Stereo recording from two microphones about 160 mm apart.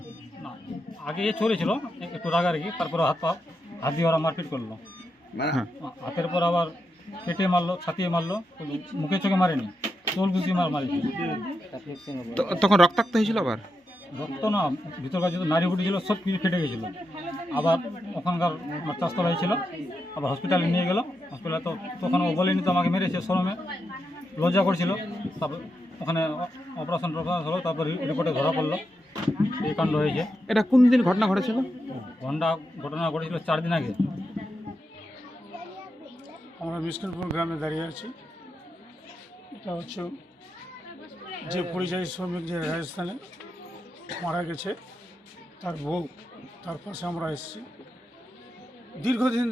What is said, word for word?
না আগে চলেছিল একটু রাগারাগি, তারপরে হাত পা হাত দিয়ে ওরা মারপিট করলো, হাতের পর আবার পেটে মারলো, ছাতিয়ে মারলো, মুখে চোখে মারেনি, চোল ঘুষি মার মারি। তখন রক্তাক্ত হয়েছিল, আবার রক্ত না ভিতরকার যত নাড়ি ফুটি ছিল সব কিছু ফেটে গেছিলো। আবার ওখানকার চাষতলা হয়েছিল, আবার হসপিটালে নিয়ে গেল। হসপিটালে তো তখন ও বলেনি তো আমাকে মেরেছে, শরমে লজ্জা করছিল। তারপর ওখানে অপারেশন টপারেশন হলো, তারপর রিপোর্টে ধরা পড়লো এই কাণ্ড হয়েছে। এটা কোন দিন ঘটনা ঘটেছিল? ঘটনা ঘটনা ঘটেছিল চার দিন আগে। আমরা বিষ্ণুপুর গ্রামে দাঁড়িয়ে আছি। এটা হচ্ছে যে পরিযায়ী শ্রমিক যে রাজস্থানে মারা গেছে, তার বউ, তার পাশে আমরা এসেছি। দীর্ঘদিন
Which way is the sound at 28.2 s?
5° left (ahead or behind).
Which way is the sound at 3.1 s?
20° left (ahead or behind).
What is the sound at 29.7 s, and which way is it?
A man's voice, 5° left (ahead or behind).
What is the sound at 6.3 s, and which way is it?
Speech, 25° left (ahead or behind).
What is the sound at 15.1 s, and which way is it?
Speech, 20° left (ahead or behind).